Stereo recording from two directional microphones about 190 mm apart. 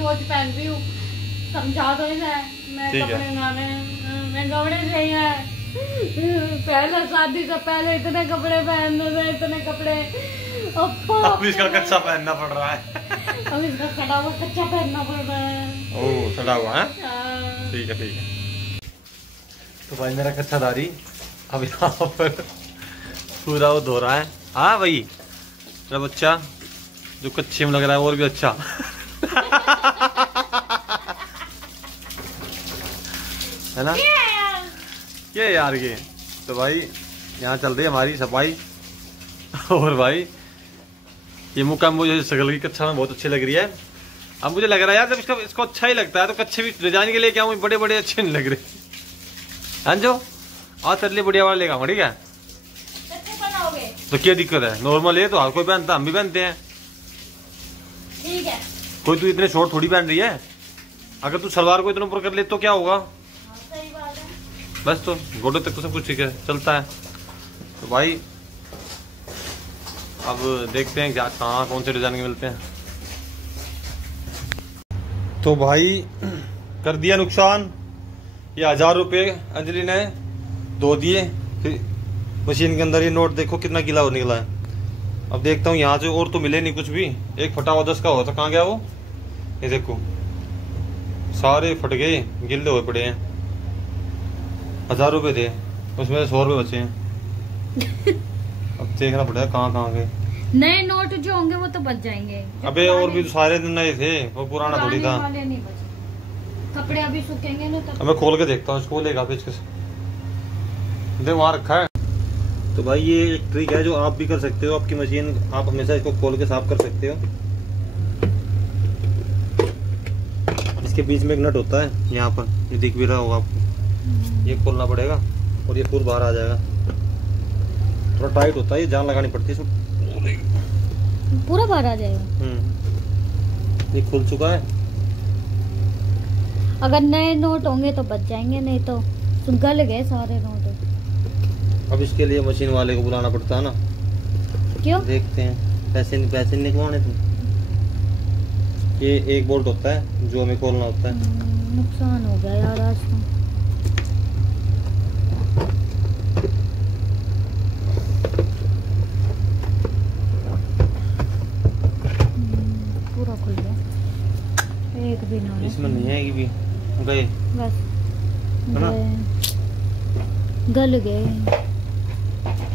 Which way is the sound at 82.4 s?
5° left (ahead or behind).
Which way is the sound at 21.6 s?
5° left (ahead or behind).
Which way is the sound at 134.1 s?
15° right (ahead or behind).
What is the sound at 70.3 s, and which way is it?
Speech, centre (ahead or behind).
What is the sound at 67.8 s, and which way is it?
A man's voice, 15° right (ahead or behind).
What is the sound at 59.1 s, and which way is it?
A man's voice, 10° right (ahead or behind).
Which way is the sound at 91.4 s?
Centre (ahead or behind).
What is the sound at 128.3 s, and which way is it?
Speech, centre (ahead or behind).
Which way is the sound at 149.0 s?
15° right (ahead or behind).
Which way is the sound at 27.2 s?
5° right (ahead or behind).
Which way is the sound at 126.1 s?
15° right (ahead or behind).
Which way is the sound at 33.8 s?
15° right (ahead or behind).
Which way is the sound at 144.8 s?
Centre (ahead or behind).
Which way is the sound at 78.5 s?
5° right (ahead or behind).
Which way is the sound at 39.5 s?
5° right (ahead or behind).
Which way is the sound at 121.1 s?
15° right (ahead or behind).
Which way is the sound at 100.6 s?
55° right (ahead or behind).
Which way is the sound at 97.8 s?
65° right (ahead or behind).